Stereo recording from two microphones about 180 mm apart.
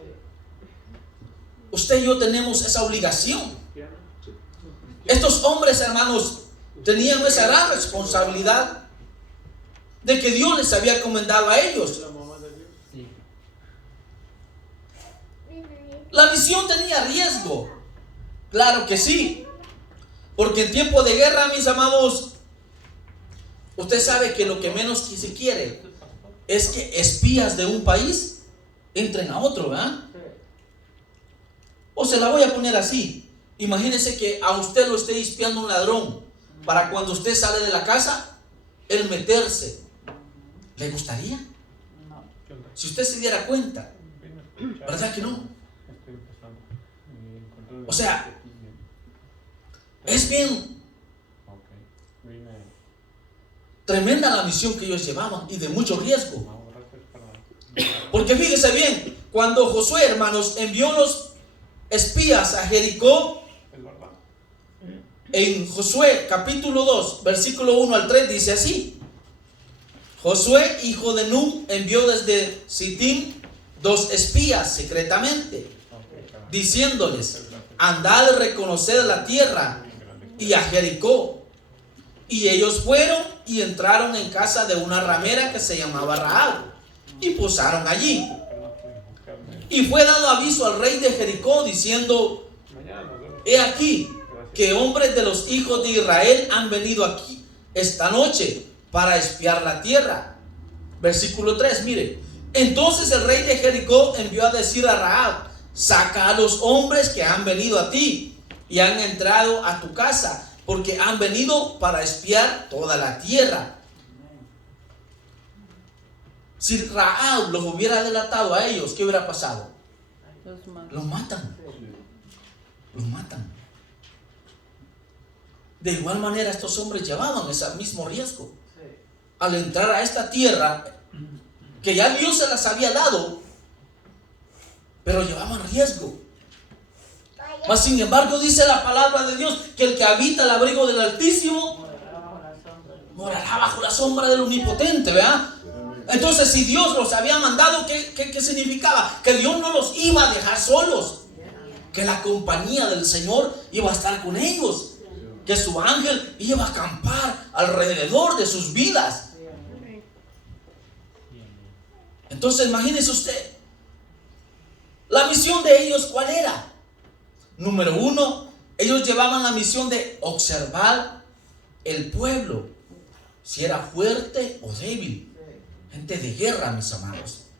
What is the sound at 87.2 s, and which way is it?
Speech, 30° left (ahead or behind).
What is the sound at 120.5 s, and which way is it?
A man's voice, 25° right (ahead or behind).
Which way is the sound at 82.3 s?
30° left (ahead or behind).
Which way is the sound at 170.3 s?
30° left (ahead or behind).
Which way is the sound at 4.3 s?
30° left (ahead or behind).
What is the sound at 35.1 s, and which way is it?
A woman's voice, 30° left (ahead or behind).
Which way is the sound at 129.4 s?
30° left (ahead or behind).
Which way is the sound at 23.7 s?
30° left (ahead or behind).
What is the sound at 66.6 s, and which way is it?
Speech, 30° left (ahead or behind).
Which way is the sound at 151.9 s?
30° left (ahead or behind).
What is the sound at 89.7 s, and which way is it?
A man's voice, 30° left (ahead or behind).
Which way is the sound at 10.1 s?
30° left (ahead or behind).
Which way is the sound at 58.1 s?
30° left (ahead or behind).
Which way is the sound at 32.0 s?
30° left (ahead or behind).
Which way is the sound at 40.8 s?
30° left (ahead or behind).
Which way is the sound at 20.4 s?
30° left (ahead or behind).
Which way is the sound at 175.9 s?
30° left (ahead or behind).